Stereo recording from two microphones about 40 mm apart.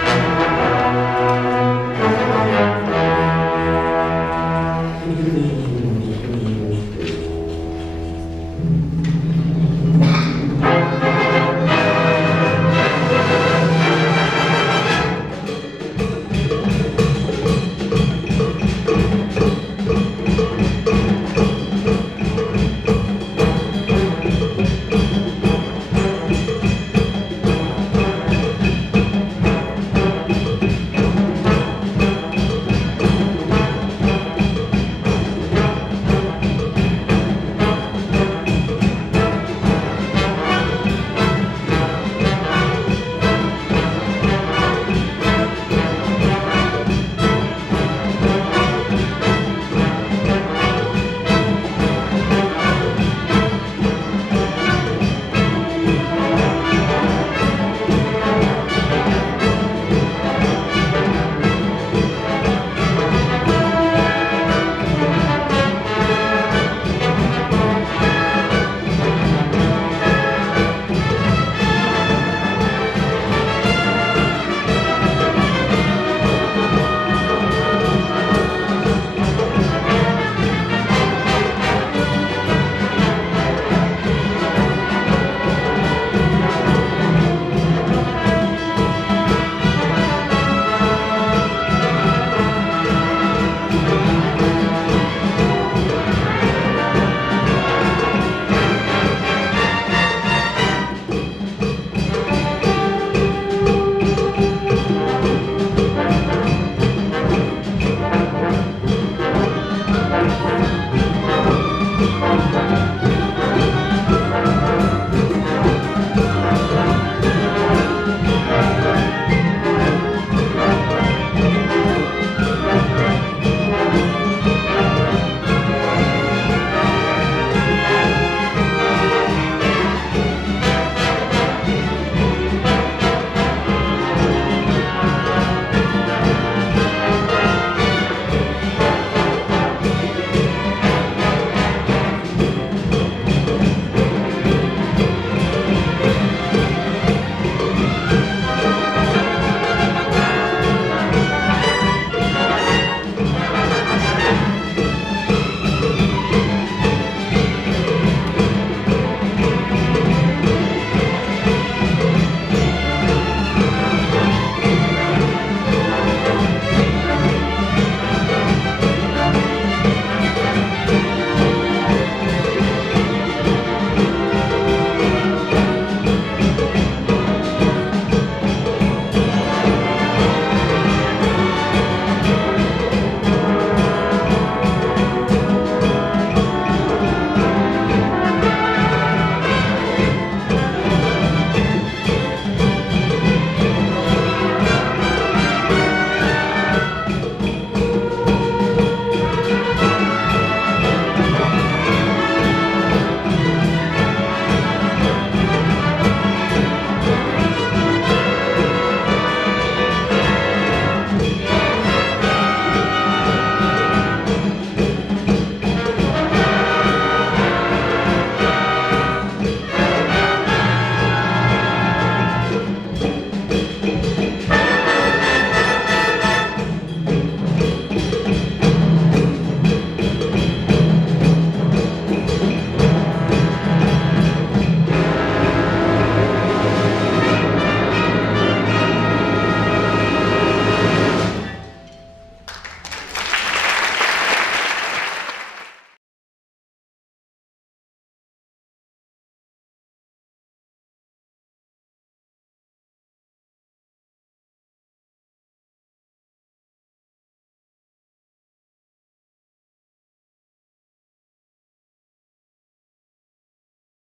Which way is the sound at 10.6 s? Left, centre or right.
Centre.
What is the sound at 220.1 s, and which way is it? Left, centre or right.
Music, centre.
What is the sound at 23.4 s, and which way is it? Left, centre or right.
Music, centre.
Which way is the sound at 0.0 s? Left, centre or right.
Centre.